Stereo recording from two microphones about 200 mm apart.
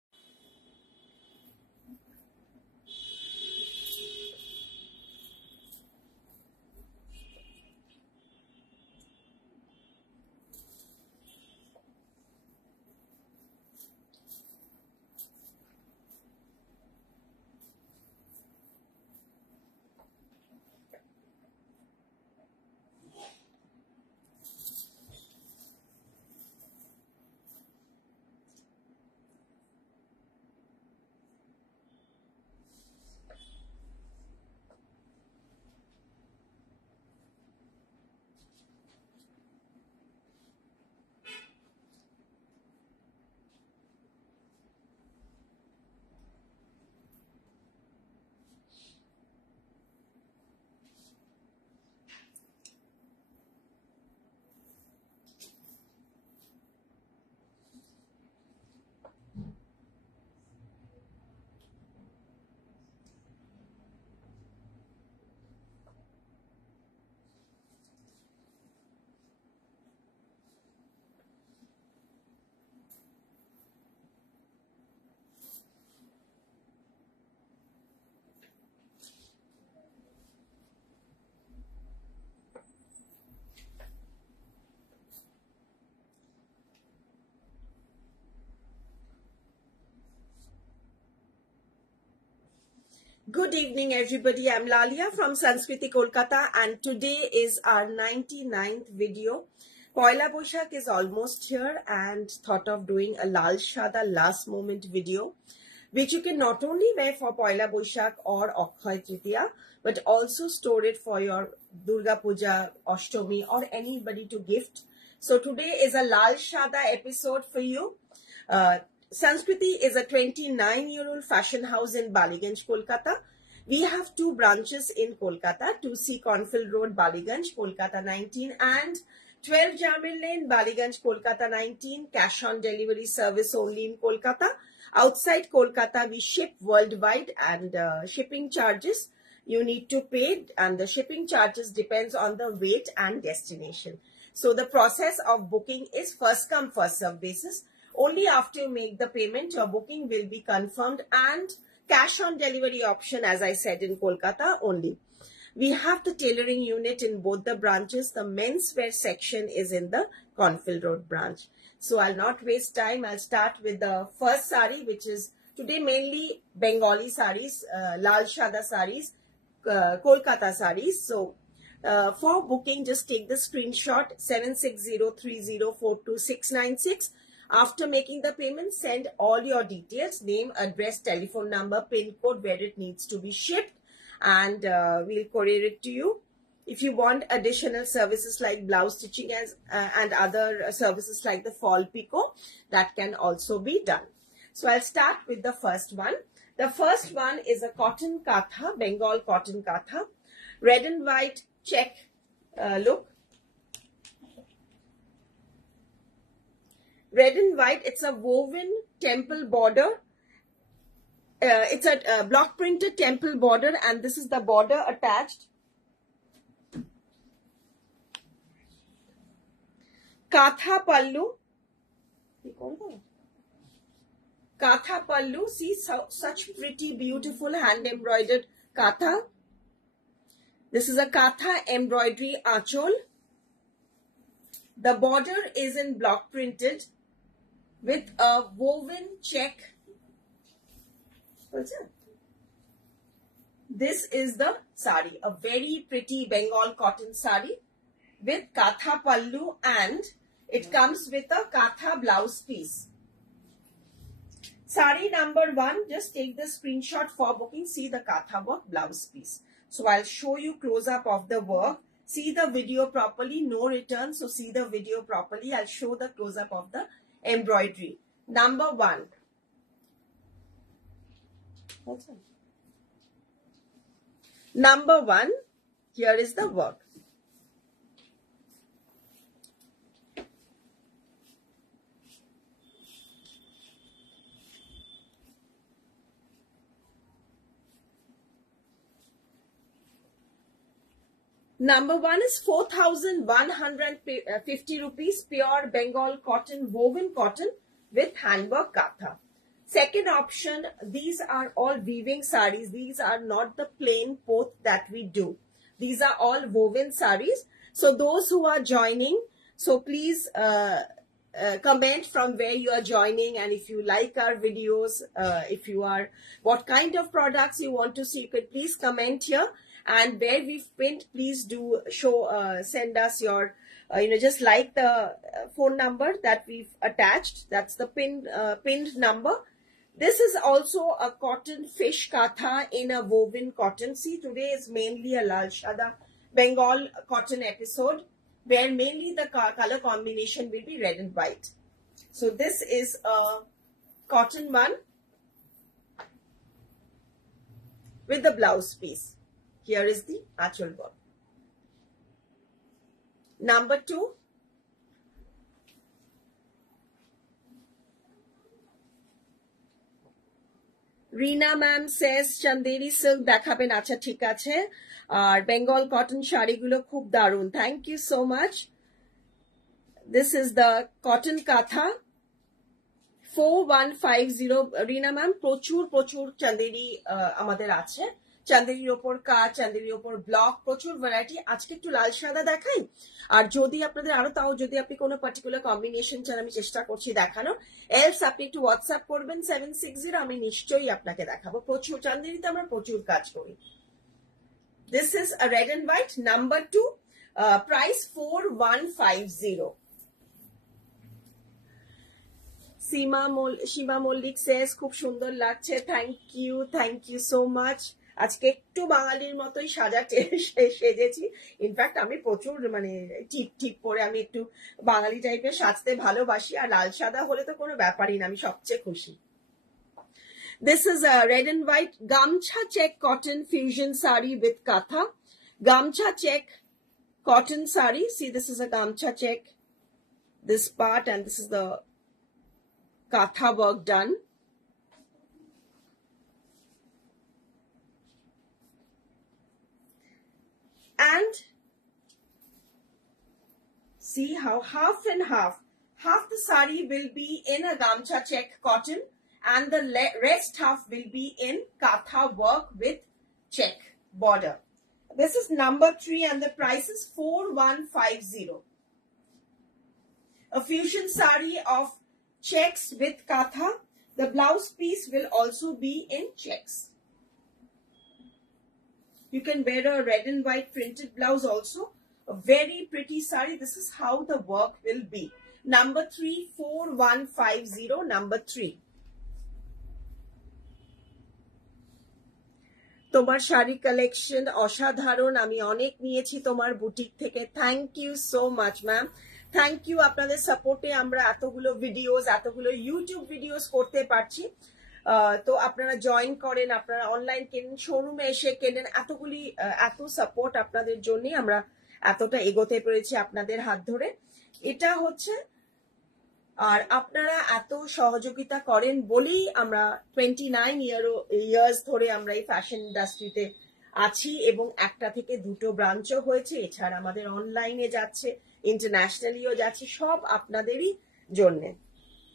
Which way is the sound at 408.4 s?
15° left (ahead or behind).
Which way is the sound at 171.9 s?
20° left (ahead or behind).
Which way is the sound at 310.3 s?
20° left (ahead or behind).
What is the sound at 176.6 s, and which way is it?
A woman's voice, 60° left (ahead or behind).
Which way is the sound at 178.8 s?
65° left (ahead or behind).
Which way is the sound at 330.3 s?
20° left (ahead or behind).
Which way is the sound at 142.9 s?
15° left (ahead or behind).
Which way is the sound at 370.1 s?
20° left (ahead or behind).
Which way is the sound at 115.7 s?
20° left (ahead or behind).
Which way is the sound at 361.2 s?
20° left (ahead or behind).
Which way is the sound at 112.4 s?
60° left (ahead or behind).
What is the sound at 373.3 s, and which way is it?
Speech, 20° left (ahead or behind).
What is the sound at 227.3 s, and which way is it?
Speech, 20° left (ahead or behind).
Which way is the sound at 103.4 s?
60° left (ahead or behind).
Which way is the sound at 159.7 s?
20° left (ahead or behind).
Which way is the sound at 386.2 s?
15° left (ahead or behind).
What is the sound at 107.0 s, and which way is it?
Speech, 60° left (ahead or behind).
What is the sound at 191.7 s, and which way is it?
A woman's voice, 20° left (ahead or behind).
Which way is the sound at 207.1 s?
20° left (ahead or behind).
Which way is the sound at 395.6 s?
60° left (ahead or behind).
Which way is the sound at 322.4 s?
20° left (ahead or behind).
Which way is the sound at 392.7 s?
65° left (ahead or behind).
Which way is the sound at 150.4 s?
15° left (ahead or behind).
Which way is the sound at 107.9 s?
20° left (ahead or behind).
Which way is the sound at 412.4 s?
15° left (ahead or behind).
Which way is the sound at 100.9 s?
15° left (ahead or behind).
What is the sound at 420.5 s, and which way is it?
A woman's voice, 15° left (ahead or behind).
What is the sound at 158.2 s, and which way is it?
Speech, 55° left (ahead or behind).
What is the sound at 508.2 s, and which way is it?
A woman's voice, 20° left (ahead or behind).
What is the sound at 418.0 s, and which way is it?
Speech, 55° left (ahead or behind).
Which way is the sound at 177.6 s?
20° left (ahead or behind).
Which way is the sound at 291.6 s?
25° left (ahead or behind).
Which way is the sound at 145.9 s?
20° left (ahead or behind).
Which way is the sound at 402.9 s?
15° left (ahead or behind).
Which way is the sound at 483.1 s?
20° left (ahead or behind).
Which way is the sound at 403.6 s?
20° left (ahead or behind).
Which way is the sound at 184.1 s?
20° left (ahead or behind).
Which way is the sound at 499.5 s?
20° left (ahead or behind).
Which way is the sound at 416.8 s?
20° left (ahead or behind).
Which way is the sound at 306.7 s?
15° left (ahead or behind).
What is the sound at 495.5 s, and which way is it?
Speech, 15° left (ahead or behind).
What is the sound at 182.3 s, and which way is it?
Speech, 20° left (ahead or behind).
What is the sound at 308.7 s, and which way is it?
A woman's voice, 20° left (ahead or behind).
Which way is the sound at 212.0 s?
20° left (ahead or behind).